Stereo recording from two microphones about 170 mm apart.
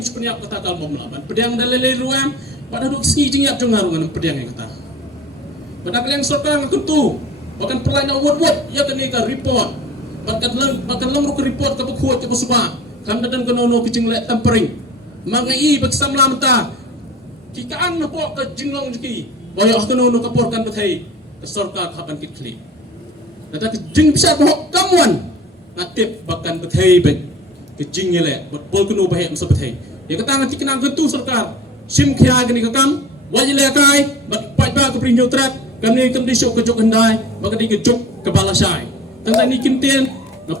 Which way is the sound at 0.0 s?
65° right (ahead or behind).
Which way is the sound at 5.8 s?
70° right (ahead or behind).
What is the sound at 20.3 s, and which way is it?
Speech, 70° right (ahead or behind).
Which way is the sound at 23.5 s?
70° right (ahead or behind).